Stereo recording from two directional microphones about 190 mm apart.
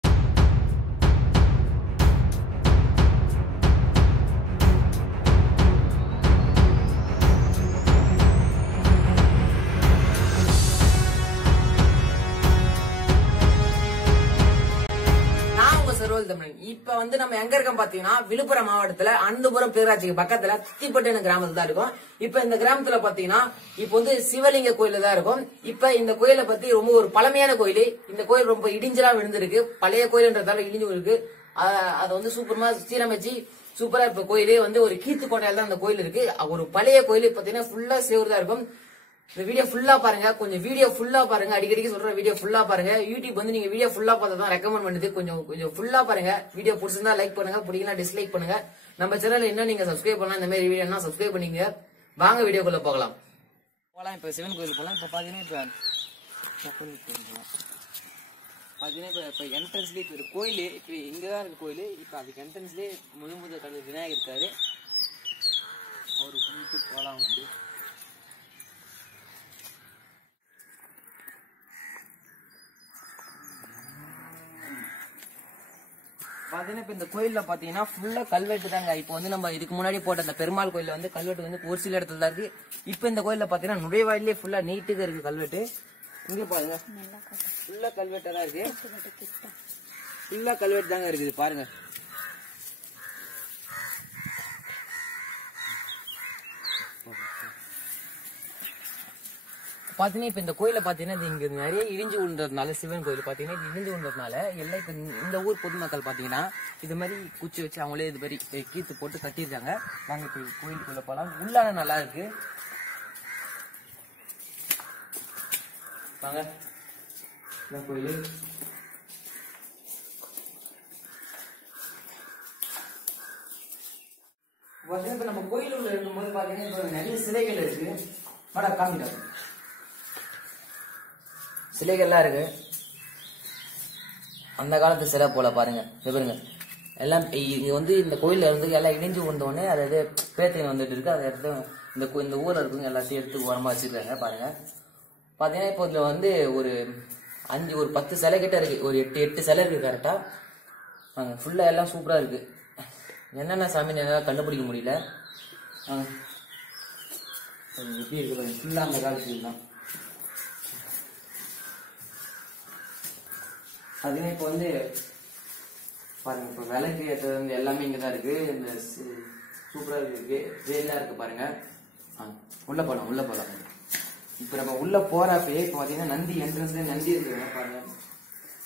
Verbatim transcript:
இப்ப வந்து நம்ம எங்க இருக்கோம் பாத்தீங்கன்னா விழுப்புரம் மாவட்டத்துல அனந்தபுரம் பேராட்சிக்கு பக்கத்துல தித்திப்பட்டு கிராமத்துல தான் இருக்கும். இப்ப இந்த கிராமத்துல பாத்தீங்கன்னா இப்ப வந்து சிவலிங்க கோயில தான் இருக்கும். இப்ப இந்த கோயிலை பத்தி ரொம்ப ஒரு பழமையான கோயில். இந்த கோயில் ரொம்ப இடிஞ்சலா விழுந்திருக்கு. பழைய கோயில்ன்றதால இடிஞ்சு இருக்கு. அதை வந்து சூப்பரமா சீரமைச்சு சூப்பரா இப்ப கோயிலே வந்து ஒரு கீத்து கோட்டையில தான் அந்த கோயில் இருக்கு. ஒரு பழைய கோயில் பாத்தீங்கன்னா ஃபுல்லா சேவர் தான் இருக்கும். இந்த வீடியோ ஃபுல்லா பாருங்க. கொஞ்சம் வீடியோ ஃபுல்லா பாருங்க. அடிக்கடிக்கு சொல்ற வீடியோ ஃபுல்லா பாருங்க. யூடியூப் வந்து நீங்க வீடியோ ஃபுல்லா பார்த்தா தான் ரெக்கமெண்ட் பண்ணுது. கொஞ்சம் கொஞ்சம் ஃபுல்லா பாருங்க. வீடியோ பிடிச்சிருந்தா லைக் பண்ணுங்க, பிடிக்கலாம் டிஸ்லைக் பண்ணுங்க. நம்ம சேனல் இன்னும் நீங்க சப்ஸ்கிரைப் பண்ணலாம். இந்த மாதிரி வீடியோ என்ன சப்ஸ்கிரைப் பண்ணீங்க. வாங்க வீடியோக்குள்ள போகலாம். போலாம். இப்ப சிவன் கோயில் போலாம். இப்ப பாத்தீங்கன்னா இப்ப பாத்தீங்கன்னா இப்ப என்ட்ரன்ஸ்லயே இப்ப கோயில் இப்ப இங்கதான் இருக்கு கோயில். இப்ப அதுக்கு என்ட்ரன்ஸ்லயே முழு முதல் கடவுள் விநாயகர் இருக்காரு. அவரு கும்பிட்டு போலாம். வந்து பாத்தீங்கன்னா இப்ப இந்த கோயில்ல பாத்தீங்கன்னா ஃபுல்லா கல்வெட்டு தாங்க. இப்ப வந்து நம்ம இதுக்கு முன்னாடி போட்ட அந்த பெருமாள் கோயில்ல வந்து கல்வெட்டு வந்து ஒரு சில இடத்துல தான் இருக்கு. இப்ப இந்த கோயில்ல பாத்தீங்கன்னா நுழைவாயிலே ஃபுல்லா நீட்டுக்கு இருக்கு கல்வெட்டு. இங்க பாருங்க ஃபுல்லா கல்வெட்டா தான் இருக்கு. ஃபுல்லா கல்வெட்டு தாங்க இருக்குது பாருங்க. பாத்தீங்கன்னா இப்ப இந்த கோயில பாத்தீங்கன்னா இங்க நிறைய இடிஞ்சு விழுந்ததுனால சிவன் கோயில் பாத்தீங்கன்னா இடிஞ்சு விழுந்ததுனால எல்லாம் இப்ப இந்த ஊர் பொதுமக்கள் பாத்தீங்கன்னா இது மாதிரி குச்சி வச்சு அவங்களே இது மாதிரி கீத்து போட்டு கட்டிருக்காங்க. நாங்க இப்ப கோயிலுக்குள்ள போலாம். உள்ளான நல்லா இருக்கு வாங்க. கோயிலு இப்ப நம்ம கோயிலுள்ள இருக்கும்போது பாத்தீங்கன்னா நிறைய சிலைகள் இருக்கு. வட காமிட்டாங்க சிலைகள்லாம் இருக்கு. அந்த காலத்து சிலை போல பாருங்க. பாருங்க எல்லாம் இங்க வந்து இந்த கோயில்ல இருந்து எல்லாம் இணைஞ்சு கொண்டோடனே அதாவது பேத்தையும் வந்துட்டு இருக்கு. அதை எடுத்து இந்த இந்த ஊர்ல இருக்குங்க எல்லாத்தையும் எடுத்து உரமா வச்சிருக்காங்க பாருங்க. பாத்தீங்கன்னா இப்போ இதுல வந்து ஒரு அஞ்சு ஒரு பத்து சிலை கிட்ட இருக்கு. ஒரு எட்டு எட்டு சிலை இருக்கு கரெக்டா. ஃபுல்லா எல்லாம் சூப்பரா இருக்கு. என்னென்ன சாமி என்னால கண்டுபிடிக்க முடியல. எப்படி இருக்கு பாருங்க. ஃபுல்லா அந்த காலத்துல தான். அதுனா இப்ப வந்து பாருங்க இப்ப விளக்கு ஏற்றது வந்து எல்லாமே இங்கதான் இருக்கு. இந்த சூப்பரா இருக்கு. வேலா இருக்கு பாருங்க. உள்ள போலாம் உள்ள போலாம். இப்ப நம்ம உள்ள போறப்பே இப்ப பாத்தீங்கன்னா நந்தி என்ட்ரன்ஸ்ல நந்தி இருக்கு பாருங்க.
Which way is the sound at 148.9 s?
30° right (ahead or behind).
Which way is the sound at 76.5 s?
10° right (ahead or behind).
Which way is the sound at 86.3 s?
30° left (ahead or behind).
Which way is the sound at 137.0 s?
30° right (ahead or behind).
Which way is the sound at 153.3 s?
30° right (ahead or behind).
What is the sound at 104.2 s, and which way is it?
Speech, 10° left (ahead or behind).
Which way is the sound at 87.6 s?
50° left (ahead or behind).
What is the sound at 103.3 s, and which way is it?
Speech, centre (ahead or behind).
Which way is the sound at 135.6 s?
20° right (ahead or behind).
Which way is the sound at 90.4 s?
40° left (ahead or behind).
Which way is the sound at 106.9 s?
10° right (ahead or behind).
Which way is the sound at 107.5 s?
10° left (ahead or behind).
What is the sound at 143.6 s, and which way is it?
A man's voice, 5° right (ahead or behind).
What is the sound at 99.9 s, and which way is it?
Speech, 5° right (ahead or behind).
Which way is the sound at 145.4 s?
Centre (ahead or behind).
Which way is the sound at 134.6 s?
30° right (ahead or behind).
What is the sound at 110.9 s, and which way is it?
Speech, 5° right (ahead or behind).